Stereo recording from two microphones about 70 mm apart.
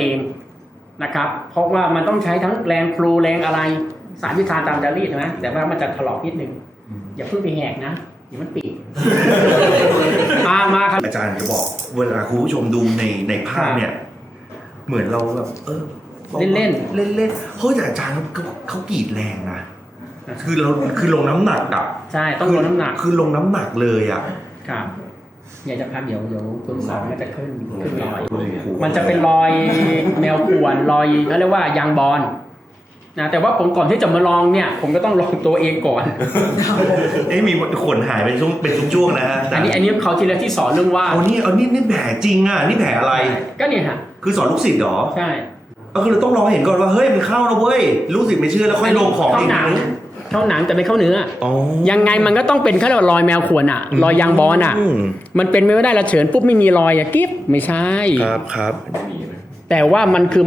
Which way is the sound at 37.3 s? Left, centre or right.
Centre.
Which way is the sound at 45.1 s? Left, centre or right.
Centre.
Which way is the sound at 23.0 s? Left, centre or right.
Centre.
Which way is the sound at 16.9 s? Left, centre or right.
Centre.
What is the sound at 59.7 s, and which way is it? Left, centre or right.
A man's voice, centre.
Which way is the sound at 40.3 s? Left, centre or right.
Centre.